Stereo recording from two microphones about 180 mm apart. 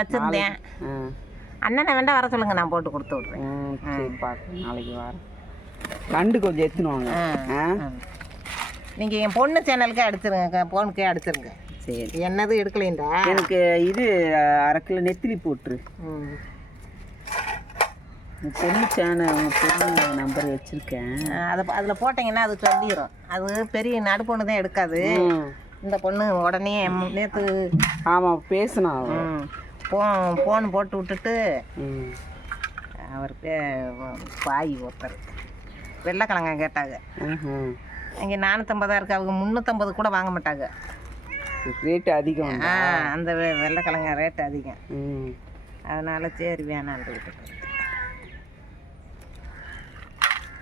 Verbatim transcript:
வச்சிருந்தேன். அண்ணனை வேண்டாம் வர சொல்லுங்க, நான் போட்டு கொடுத்து விட்றேன். சரிப்பா, நாளைக்கு வரேன். நண்டு கொஞ்சம் எடுத்துனுவாங்க. நீங்கள் என் பொண்ணு சேனலுக்கே அடிச்சிருங்க, ஃபோனுக்கே அடிச்சிருங்க. சரி, என்னது எடுக்கலைண்டா? எனக்கு இது அரை கிலோ நெத்திலி போட்டுரு. உங்கள் பொண்ணு சேனல் உங்கள் பொண்ணு நம்பர் வச்சுருக்கேன், அதை அதில் போட்டிங்கன்னா அது சொல்லிடும். அது பெரிய நடு பொண்ணு தான் எடுக்காது. இந்த பொண்ணு உடனே நேற்று ஆமாம் பேசினா போ ஃபோன் போட்டு விட்டுட்டு அவருக்கு பாய் ஒருத்தர் வெள்ளைக்கிழங்க கேட்டாங்க. இங்கே நானூற்றம்பதா இருக்குது, அவங்க முந்நூற்றம்பது கூட வாங்க மாட்டாங்க, ரேட்டு அதிகம். ஆ, அந்த வெ வெள்ளைக்கிழங்க ரேட்டு அதிகம். அதனால் சரி வேணான்ட்டு விட்டுட்டு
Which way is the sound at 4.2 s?
5° right (ahead or behind).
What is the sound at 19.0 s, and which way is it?
Speech, 10° left (ahead or behind).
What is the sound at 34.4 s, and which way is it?
Speech, 10° left (ahead or behind).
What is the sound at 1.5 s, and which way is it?
A woman's voice, 10° left (ahead or behind).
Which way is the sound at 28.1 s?
10° left (ahead or behind).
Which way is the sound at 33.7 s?
5° right (ahead or behind).